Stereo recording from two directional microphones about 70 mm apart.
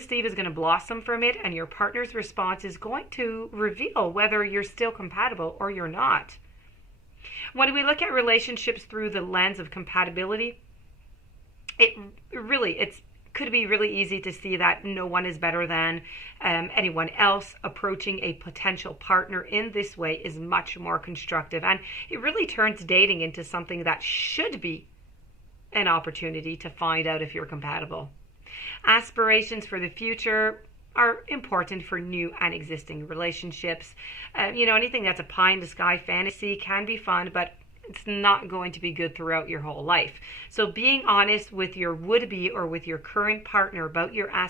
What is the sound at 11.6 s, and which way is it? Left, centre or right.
A woman's voice, left.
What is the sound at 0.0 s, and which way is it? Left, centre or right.
A woman's voice, left.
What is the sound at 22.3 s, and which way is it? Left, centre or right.
Speech, left.